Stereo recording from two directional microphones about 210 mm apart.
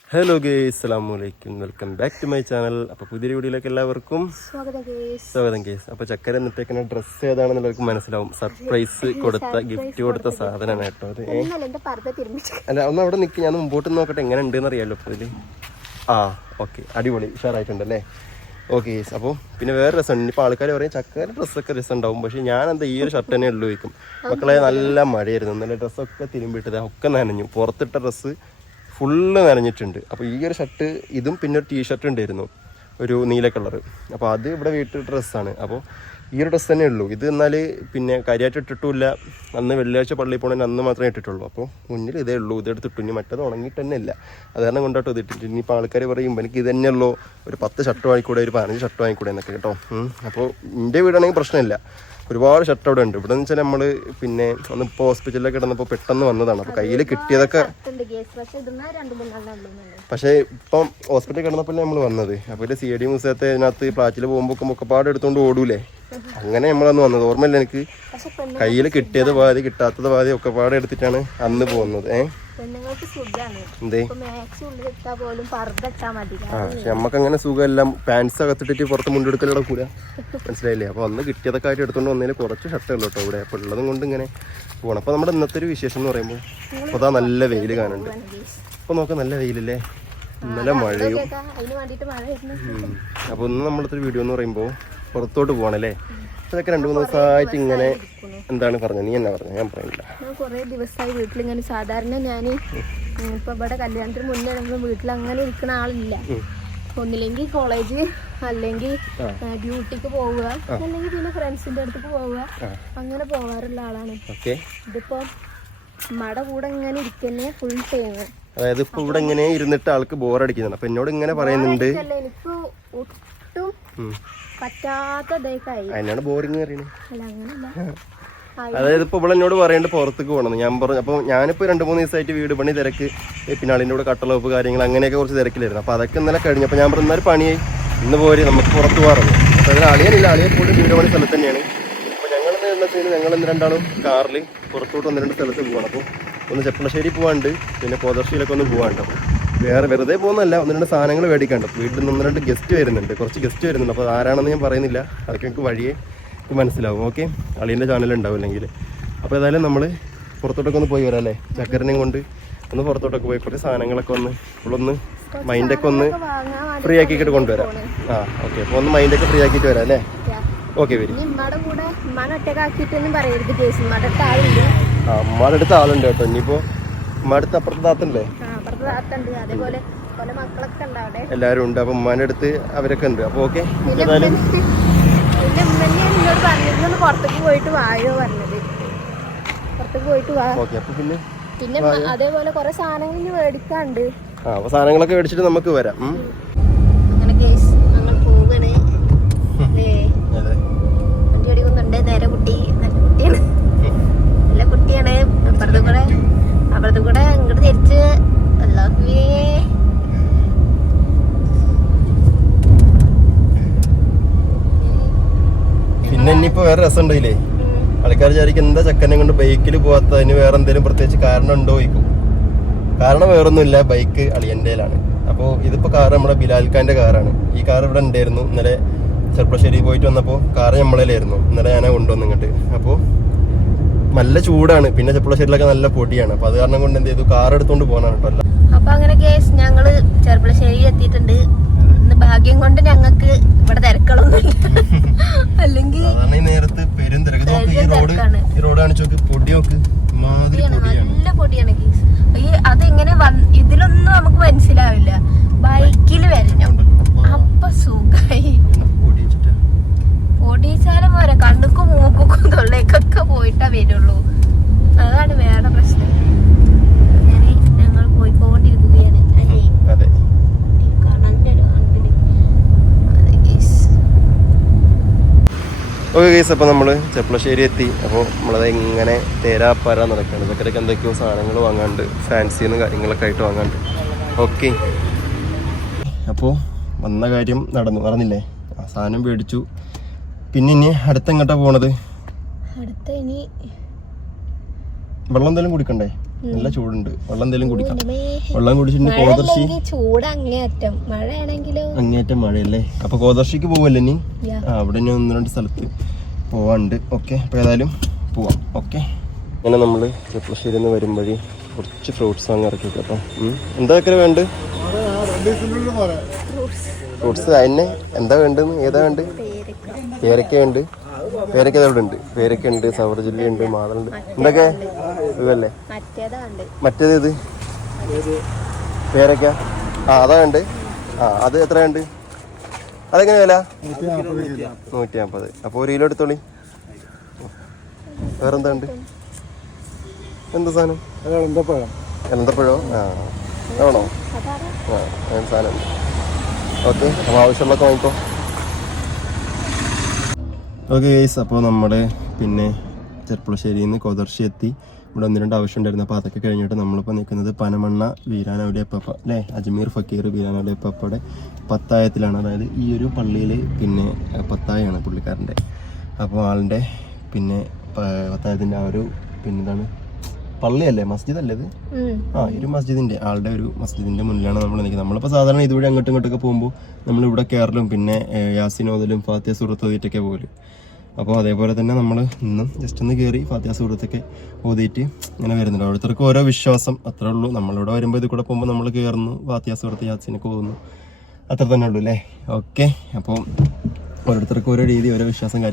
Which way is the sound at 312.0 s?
5° left (ahead or behind).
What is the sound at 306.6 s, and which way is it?
Speech, centre (ahead or behind).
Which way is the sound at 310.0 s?
5° left (ahead or behind).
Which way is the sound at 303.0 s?
Centre (ahead or behind).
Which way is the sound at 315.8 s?
Centre (ahead or behind).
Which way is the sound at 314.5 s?
Centre (ahead or behind).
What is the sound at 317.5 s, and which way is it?
Speech, 20° left (ahead or behind).